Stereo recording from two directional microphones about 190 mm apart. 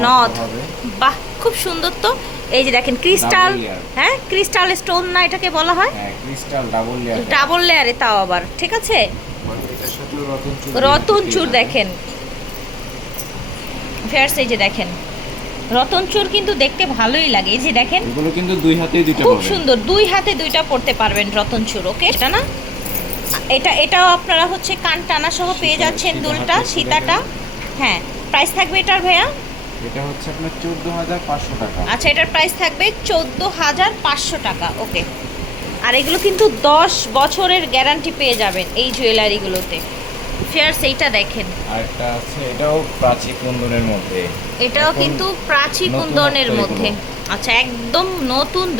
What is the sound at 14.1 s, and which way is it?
A woman's voice, centre (ahead or behind).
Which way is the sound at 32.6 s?
Centre (ahead or behind).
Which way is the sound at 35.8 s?
10° right (ahead or behind).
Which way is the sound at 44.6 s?
15° right (ahead or behind).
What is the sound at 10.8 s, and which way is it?
A woman's voice, 5° right (ahead or behind).